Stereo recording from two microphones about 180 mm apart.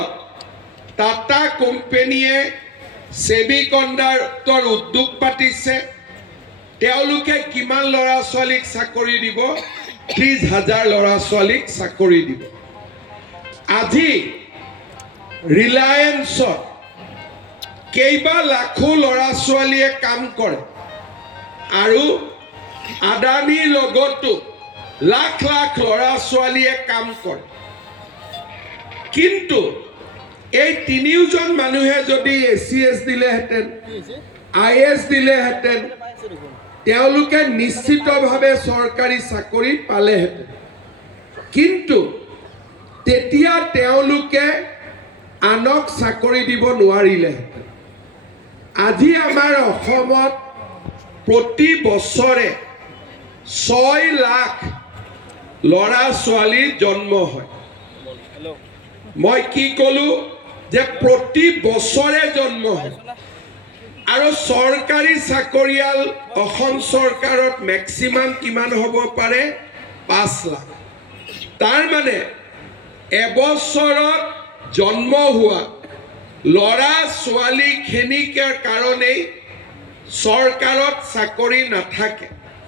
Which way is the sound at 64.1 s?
90° right.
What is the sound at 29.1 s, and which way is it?
A man's voice, 90° right.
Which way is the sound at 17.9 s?
90° right.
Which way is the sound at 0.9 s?
90° right.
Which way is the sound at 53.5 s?
90° right.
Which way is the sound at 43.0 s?
70° right (ahead or behind).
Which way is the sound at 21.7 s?
90° right.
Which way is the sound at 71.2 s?
60° right (ahead or behind).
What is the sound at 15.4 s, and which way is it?
A man's voice, 90° right.